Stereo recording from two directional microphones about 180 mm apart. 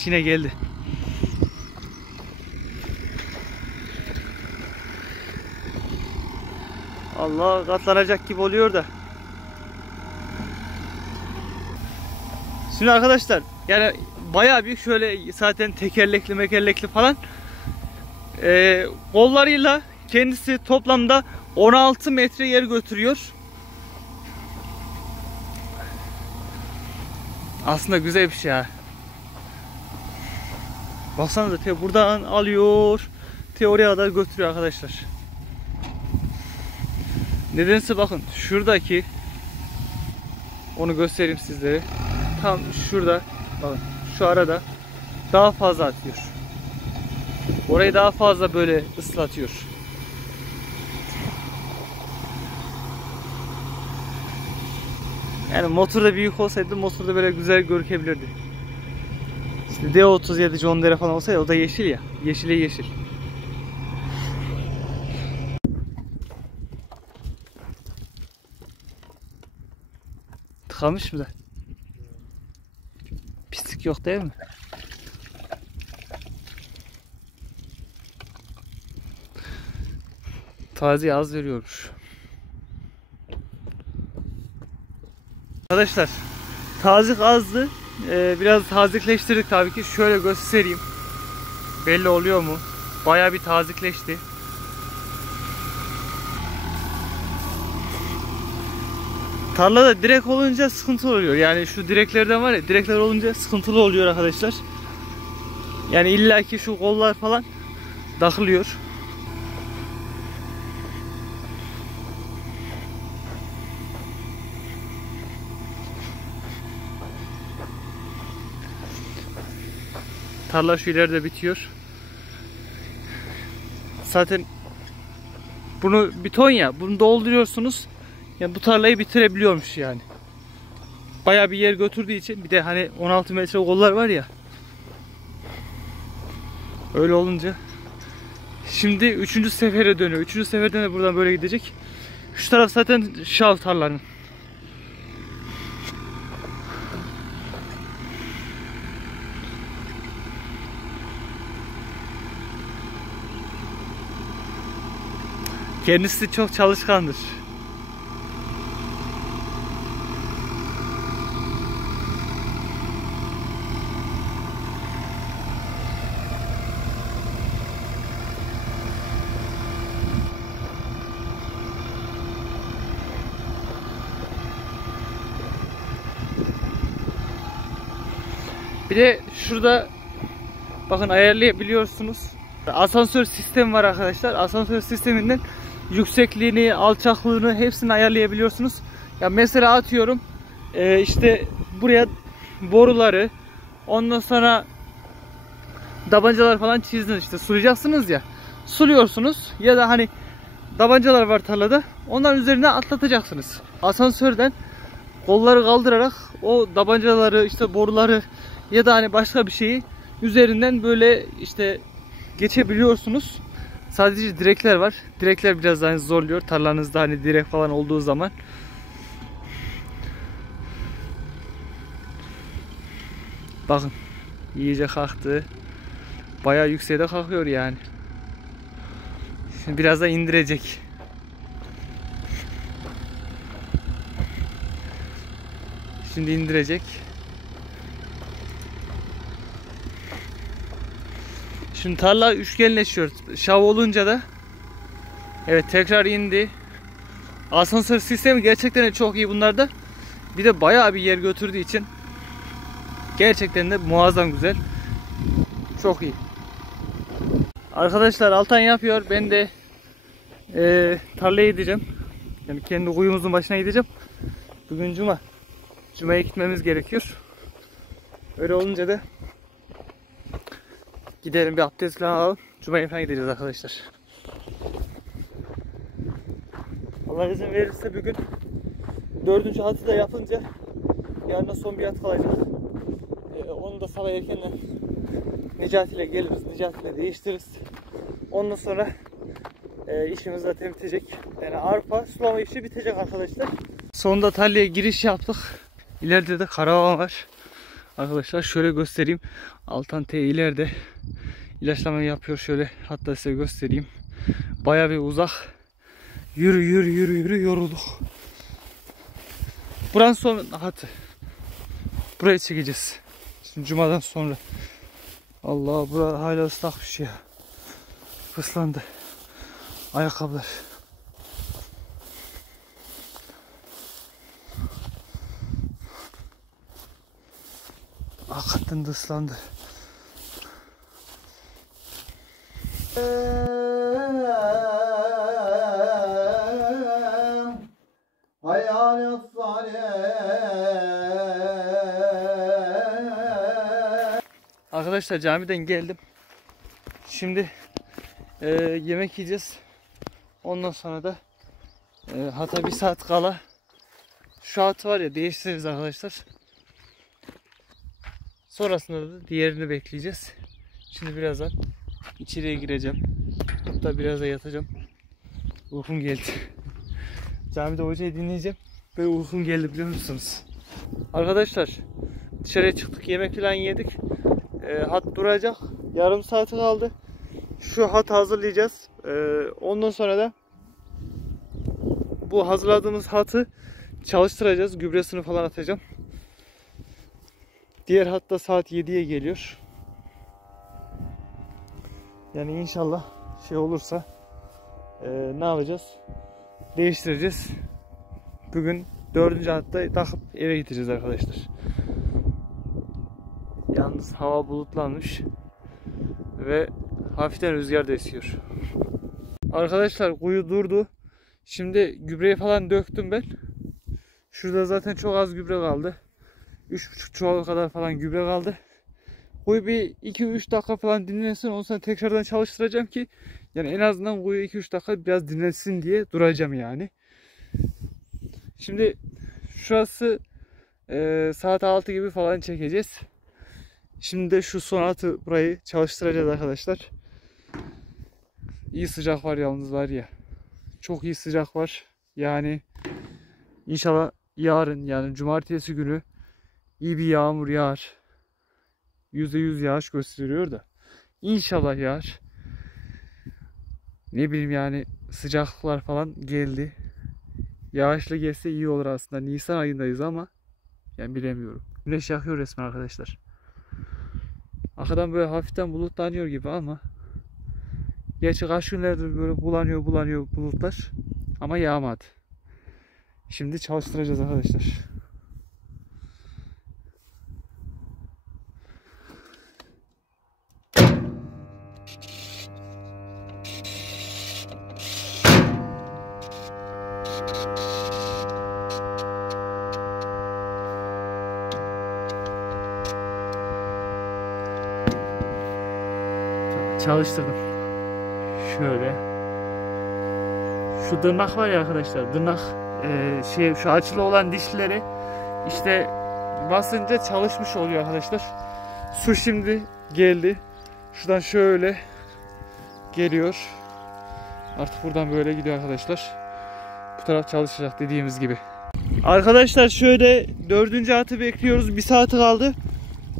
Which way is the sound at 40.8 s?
5° right (ahead or behind).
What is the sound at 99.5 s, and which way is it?
Speech, 10° right (ahead or behind).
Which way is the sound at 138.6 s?
20° right (ahead or behind).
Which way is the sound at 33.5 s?
15° right (ahead or behind).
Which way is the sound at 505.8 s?
25° left (ahead or behind).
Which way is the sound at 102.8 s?
25° right (ahead or behind).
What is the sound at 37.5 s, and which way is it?
Speech, 5° right (ahead or behind).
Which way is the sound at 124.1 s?
20° right (ahead or behind).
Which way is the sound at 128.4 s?
Centre (ahead or behind).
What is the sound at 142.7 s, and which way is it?
Speech, 10° right (ahead or behind).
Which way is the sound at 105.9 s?
20° right (ahead or behind).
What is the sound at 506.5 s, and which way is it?
Speech, 15° right (ahead or behind).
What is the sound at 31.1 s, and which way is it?
Speech, 15° right (ahead or behind).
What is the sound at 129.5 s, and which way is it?
Speech, 25° right (ahead or behind).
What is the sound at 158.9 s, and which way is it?
Vehicle, 15° right (ahead or behind).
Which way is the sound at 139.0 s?
15° right (ahead or behind).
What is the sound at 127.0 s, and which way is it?
Speech, 20° right (ahead or behind).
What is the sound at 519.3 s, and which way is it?
Speech, 30° right (ahead or behind).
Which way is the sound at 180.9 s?
10° right (ahead or behind).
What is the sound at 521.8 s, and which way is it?
Speech, 25° right (ahead or behind).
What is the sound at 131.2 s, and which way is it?
Speech, 30° right (ahead or behind).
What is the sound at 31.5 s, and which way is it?
Speech, 5° right (ahead or behind).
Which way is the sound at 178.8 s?
5° right (ahead or behind).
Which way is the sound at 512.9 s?
Centre (ahead or behind).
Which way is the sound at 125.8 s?
10° right (ahead or behind).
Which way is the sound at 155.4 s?
10° right (ahead or behind).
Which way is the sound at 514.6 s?
5° right (ahead or behind).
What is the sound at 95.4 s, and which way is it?
Vehicle, centre (ahead or behind).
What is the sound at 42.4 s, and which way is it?
Speech, 10° right (ahead or behind).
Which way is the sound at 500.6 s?
15° right (ahead or behind).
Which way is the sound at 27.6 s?
10° right (ahead or behind).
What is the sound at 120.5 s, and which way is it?
Speech, 5° right (ahead or behind).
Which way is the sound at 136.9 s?
15° right (ahead or behind).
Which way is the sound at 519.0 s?
15° right (ahead or behind).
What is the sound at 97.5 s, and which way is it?
Vehicle, 25° right (ahead or behind).